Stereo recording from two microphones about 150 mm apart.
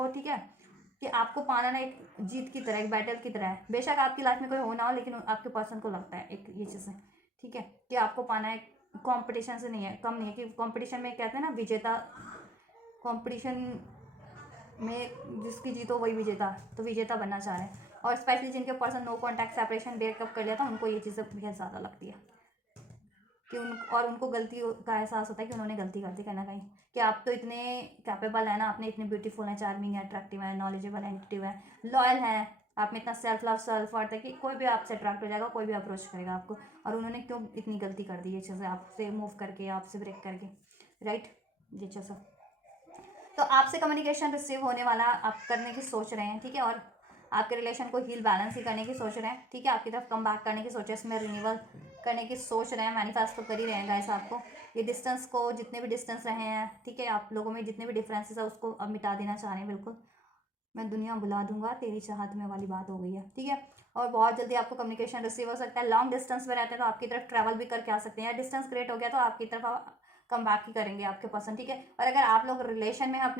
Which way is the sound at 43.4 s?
20° right (ahead or behind).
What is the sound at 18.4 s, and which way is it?
A woman's voice, 15° right (ahead or behind).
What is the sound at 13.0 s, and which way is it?
A woman's voice, 15° right (ahead or behind).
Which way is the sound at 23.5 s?
20° right (ahead or behind).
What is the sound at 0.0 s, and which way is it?
A woman's voice, 20° right (ahead or behind).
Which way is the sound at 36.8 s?
20° right (ahead or behind).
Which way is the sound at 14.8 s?
15° right (ahead or behind).